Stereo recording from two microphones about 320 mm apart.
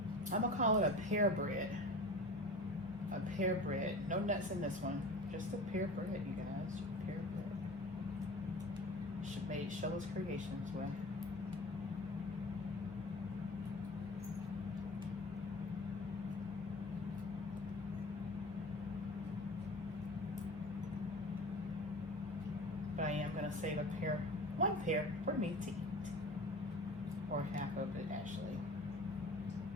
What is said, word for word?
I'm gonna call it a pear bread. A pear bread. No nuts in this one. Just a pear bread, you guys. Pear bread. She made Shola's Creations with. But I am gonna save a pear, one pear for me to eat, or half of it actually.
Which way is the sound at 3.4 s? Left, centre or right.
Right.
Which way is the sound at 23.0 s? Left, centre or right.
Right.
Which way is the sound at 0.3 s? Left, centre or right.
Right.